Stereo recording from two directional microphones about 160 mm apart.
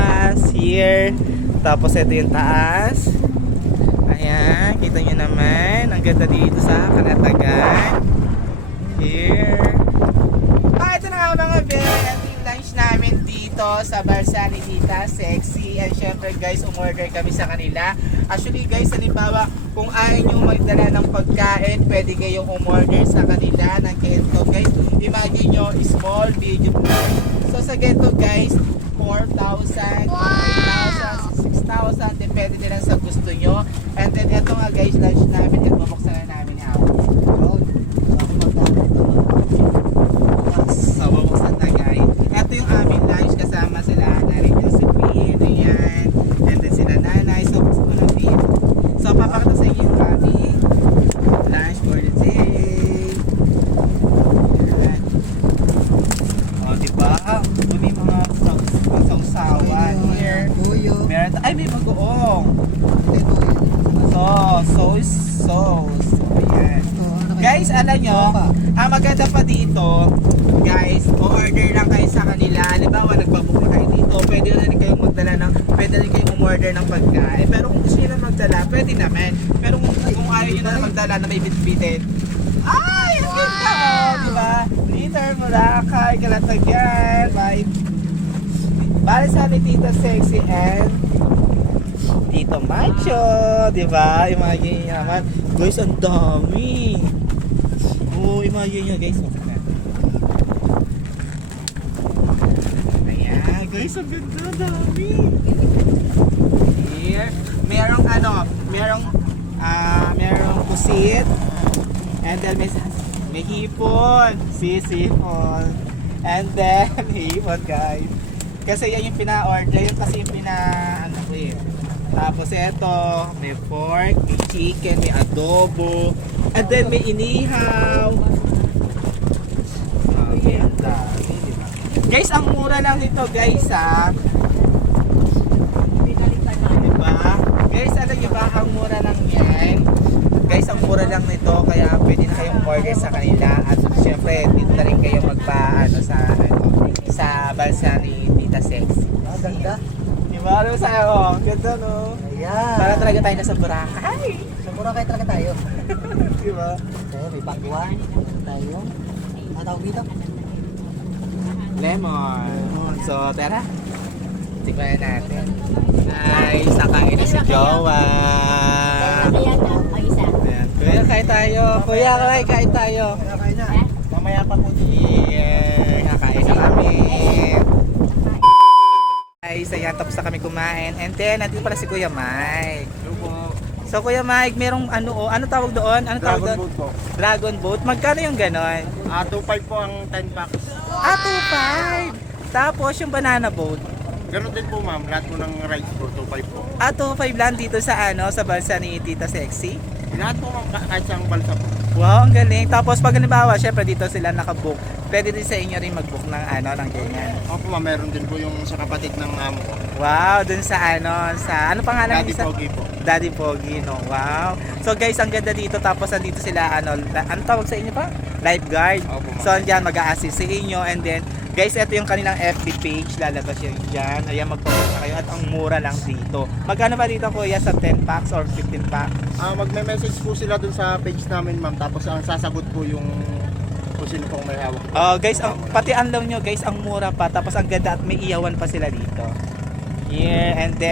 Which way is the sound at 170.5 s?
45° left (ahead or behind).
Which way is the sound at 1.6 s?
15° left (ahead or behind).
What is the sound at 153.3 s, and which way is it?
Speech, 15° right (ahead or behind).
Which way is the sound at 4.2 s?
25° left (ahead or behind).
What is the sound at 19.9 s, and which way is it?
Speech, 20° right (ahead or behind).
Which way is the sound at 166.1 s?
45° left (ahead or behind).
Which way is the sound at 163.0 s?
25° right (ahead or behind).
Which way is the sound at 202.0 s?
Centre (ahead or behind).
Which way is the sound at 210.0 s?
Centre (ahead or behind).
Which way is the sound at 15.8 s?
25° right (ahead or behind).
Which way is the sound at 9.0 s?
20° left (ahead or behind).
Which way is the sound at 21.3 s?
15° right (ahead or behind).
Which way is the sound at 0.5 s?
Centre (ahead or behind).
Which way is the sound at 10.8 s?
25° right (ahead or behind).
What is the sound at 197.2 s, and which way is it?
Speech, centre (ahead or behind).